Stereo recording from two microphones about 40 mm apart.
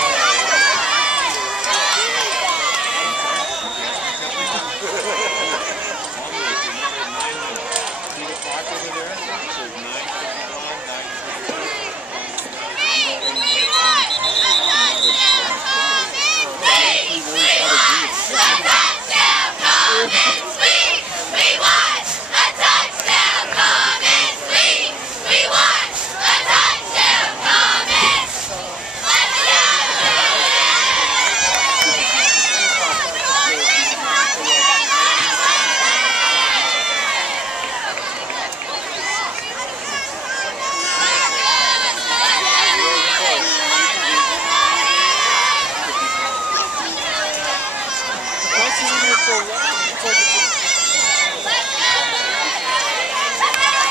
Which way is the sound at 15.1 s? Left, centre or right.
Centre.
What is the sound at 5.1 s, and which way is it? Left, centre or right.
Run, right.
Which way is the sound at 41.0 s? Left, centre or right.
Centre.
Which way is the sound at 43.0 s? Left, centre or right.
Centre.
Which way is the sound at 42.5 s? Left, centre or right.
Centre.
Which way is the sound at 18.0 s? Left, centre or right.
Centre.